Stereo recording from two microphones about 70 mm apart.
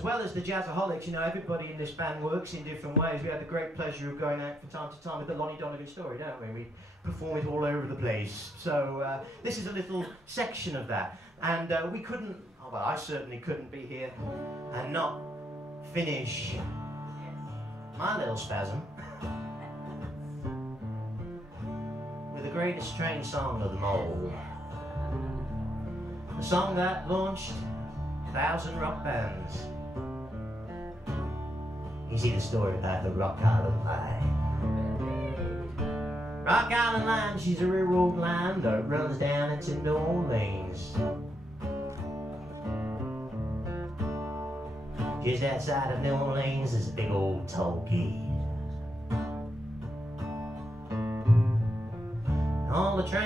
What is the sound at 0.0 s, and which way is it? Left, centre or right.
A man's voice, right.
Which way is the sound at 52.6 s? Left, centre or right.
Right.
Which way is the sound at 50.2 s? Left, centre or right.
Right.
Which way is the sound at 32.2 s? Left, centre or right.
Right.